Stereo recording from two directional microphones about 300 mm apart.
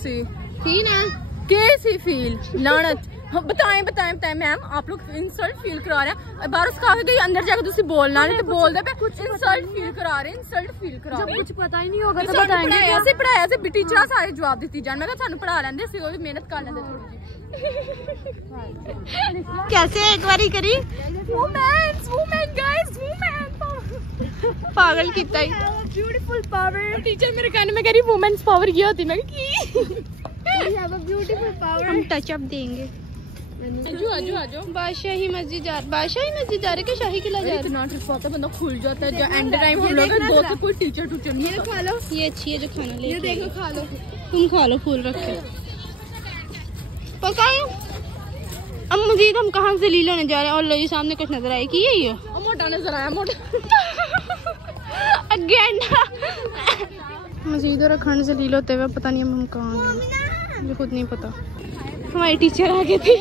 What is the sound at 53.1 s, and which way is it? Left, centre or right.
Speech, centre.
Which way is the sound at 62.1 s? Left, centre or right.
Centre.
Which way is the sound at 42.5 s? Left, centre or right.
Centre.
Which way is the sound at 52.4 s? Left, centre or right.
Centre.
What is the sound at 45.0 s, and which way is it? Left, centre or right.
Speech, centre.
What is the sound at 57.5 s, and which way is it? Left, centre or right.
Speech, centre.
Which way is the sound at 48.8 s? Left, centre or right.
Centre.